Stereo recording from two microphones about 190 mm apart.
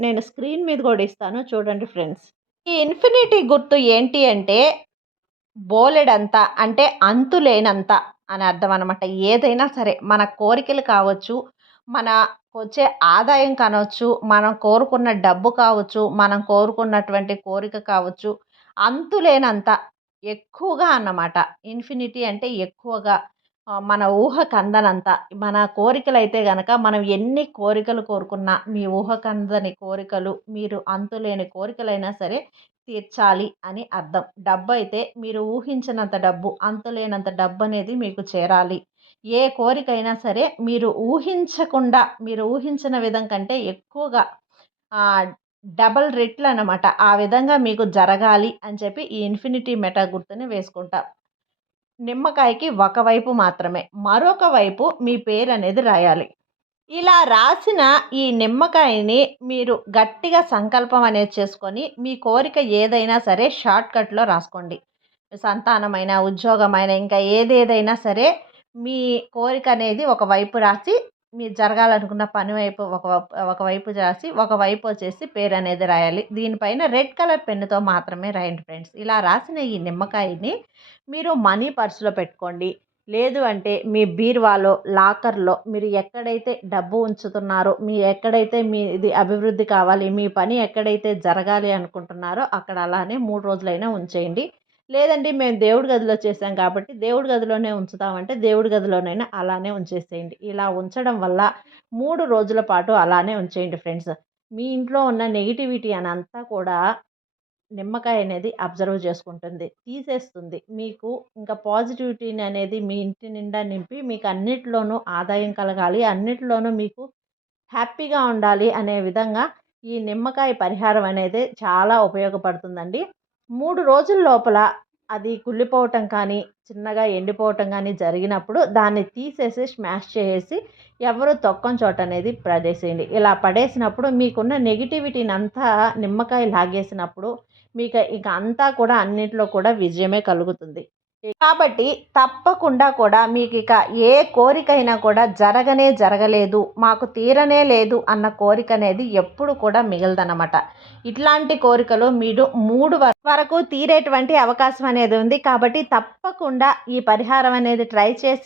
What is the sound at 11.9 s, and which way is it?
A woman's voice, 20° right (ahead or behind).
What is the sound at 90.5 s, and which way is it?
A woman's voice, 25° right (ahead or behind).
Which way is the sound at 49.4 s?
30° right (ahead or behind).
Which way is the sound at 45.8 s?
35° right (ahead or behind).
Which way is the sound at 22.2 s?
20° right (ahead or behind).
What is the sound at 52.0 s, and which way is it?
Speech, 30° right (ahead or behind).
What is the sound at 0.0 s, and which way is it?
Speech, 35° right (ahead or behind).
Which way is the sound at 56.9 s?
30° right (ahead or behind).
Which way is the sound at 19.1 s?
20° right (ahead or behind).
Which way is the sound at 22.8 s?
25° right (ahead or behind).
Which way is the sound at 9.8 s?
Centre (ahead or behind).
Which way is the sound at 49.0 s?
5° right (ahead or behind).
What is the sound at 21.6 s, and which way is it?
Speech, centre (ahead or behind).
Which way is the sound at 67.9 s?
25° right (ahead or behind).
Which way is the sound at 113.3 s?
20° right (ahead or behind).